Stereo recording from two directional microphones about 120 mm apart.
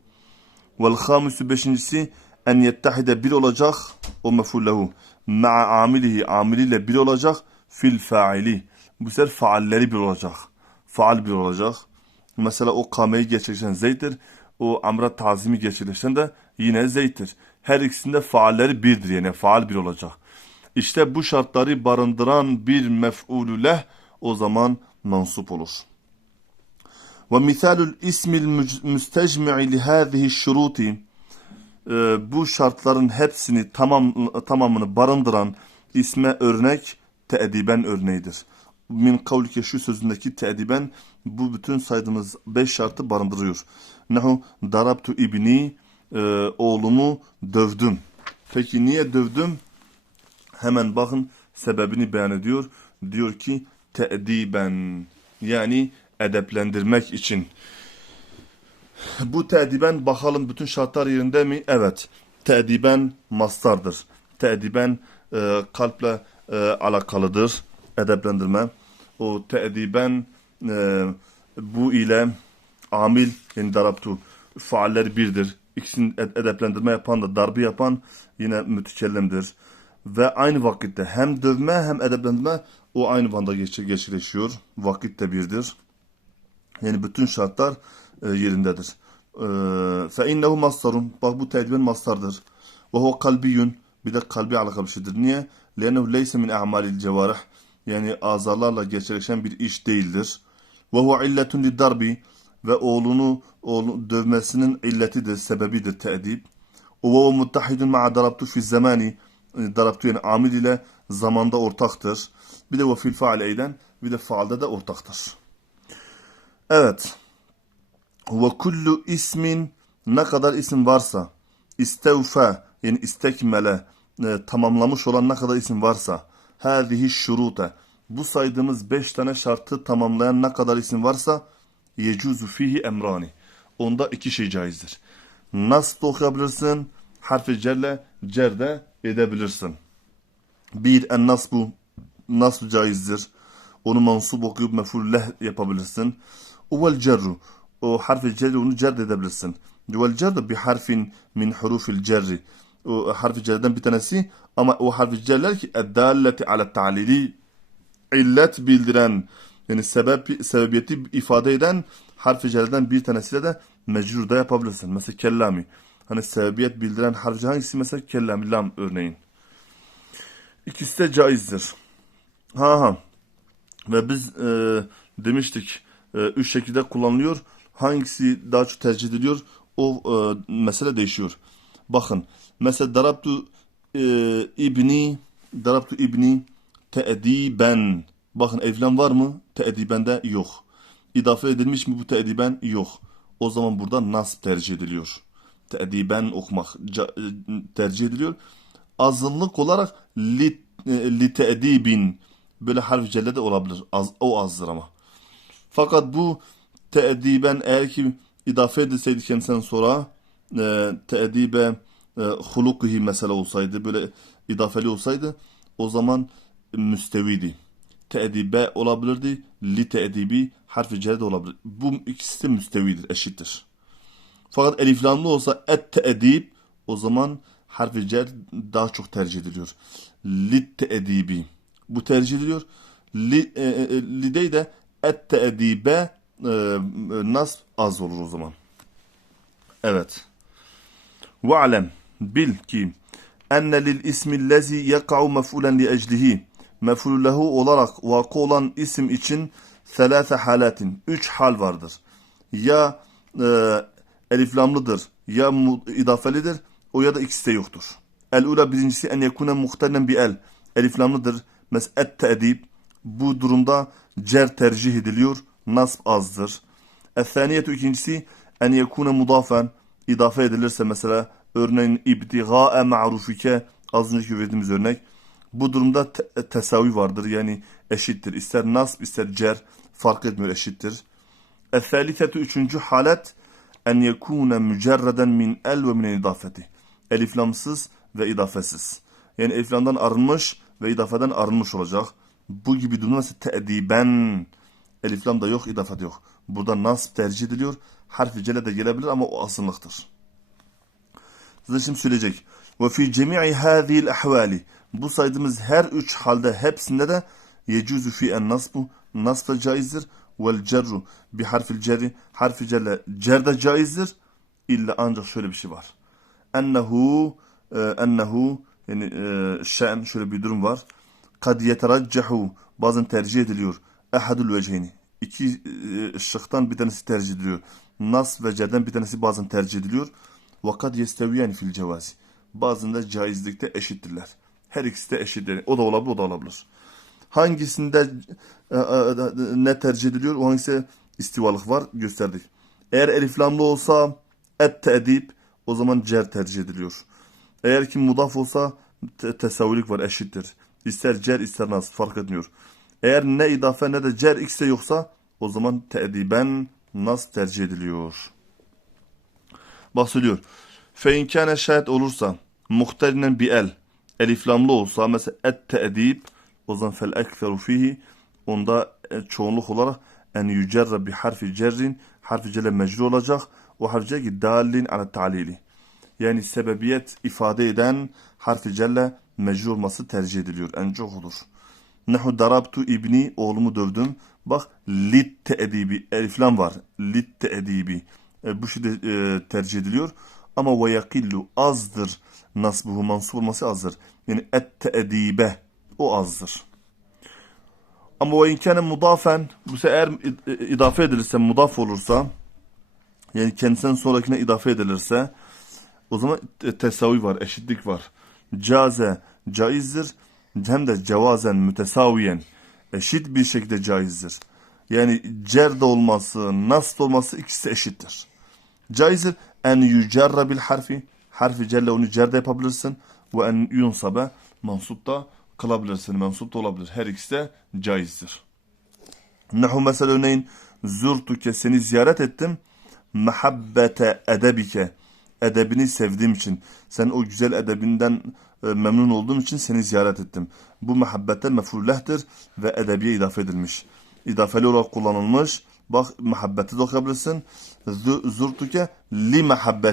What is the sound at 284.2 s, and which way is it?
Speech, 25° right (ahead or behind).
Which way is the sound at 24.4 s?
25° right (ahead or behind).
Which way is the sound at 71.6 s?
20° right (ahead or behind).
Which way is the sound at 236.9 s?
30° right (ahead or behind).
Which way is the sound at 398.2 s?
20° right (ahead or behind).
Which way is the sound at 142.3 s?
30° right (ahead or behind).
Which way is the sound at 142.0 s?
30° right (ahead or behind).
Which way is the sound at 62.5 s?
80° right.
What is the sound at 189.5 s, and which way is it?
Speech, 45° right (ahead or behind).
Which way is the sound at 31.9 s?
15° right (ahead or behind).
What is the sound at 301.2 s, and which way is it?
Speech, 25° right (ahead or behind).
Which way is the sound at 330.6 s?
40° right (ahead or behind).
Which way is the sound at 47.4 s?
30° right (ahead or behind).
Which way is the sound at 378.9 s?
30° right (ahead or behind).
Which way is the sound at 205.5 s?
55° right (ahead or behind).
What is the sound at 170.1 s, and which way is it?
Speech, 20° right (ahead or behind).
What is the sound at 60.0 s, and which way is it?
A man's voice, 5° right (ahead or behind).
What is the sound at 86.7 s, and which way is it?
Speech, 25° right (ahead or behind).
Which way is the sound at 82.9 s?
50° right (ahead or behind).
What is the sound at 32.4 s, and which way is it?
Speech, 25° right (ahead or behind).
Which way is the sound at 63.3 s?
25° right (ahead or behind).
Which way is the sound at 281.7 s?
20° right (ahead or behind).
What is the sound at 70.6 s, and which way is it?
Speech, 25° right (ahead or behind).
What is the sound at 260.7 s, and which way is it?
Speech, 25° right (ahead or behind).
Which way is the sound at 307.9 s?
30° right (ahead or behind).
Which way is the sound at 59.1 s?
35° right (ahead or behind).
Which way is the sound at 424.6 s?
Centre (ahead or behind).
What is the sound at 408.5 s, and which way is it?
A man's voice, 20° right (ahead or behind).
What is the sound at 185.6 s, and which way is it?
A man's voice, 30° right (ahead or behind).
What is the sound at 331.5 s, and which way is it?
Speech, 30° right (ahead or behind).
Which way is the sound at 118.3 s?
30° right (ahead or behind).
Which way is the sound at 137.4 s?
Centre (ahead or behind).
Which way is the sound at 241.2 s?
20° right (ahead or behind).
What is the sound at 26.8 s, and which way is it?
Speech, 35° right (ahead or behind).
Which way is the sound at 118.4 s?
30° right (ahead or behind).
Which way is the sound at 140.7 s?
25° right (ahead or behind).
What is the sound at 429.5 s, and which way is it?
Speech, 25° right (ahead or behind).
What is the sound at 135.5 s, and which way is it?
Speech, 30° right (ahead or behind).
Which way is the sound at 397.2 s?
20° right (ahead or behind).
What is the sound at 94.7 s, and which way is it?
Speech, 30° right (ahead or behind).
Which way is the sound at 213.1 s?
40° right (ahead or behind).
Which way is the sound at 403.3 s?
20° right (ahead or behind).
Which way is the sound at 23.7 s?
5° right (ahead or behind).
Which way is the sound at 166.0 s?
20° right (ahead or behind).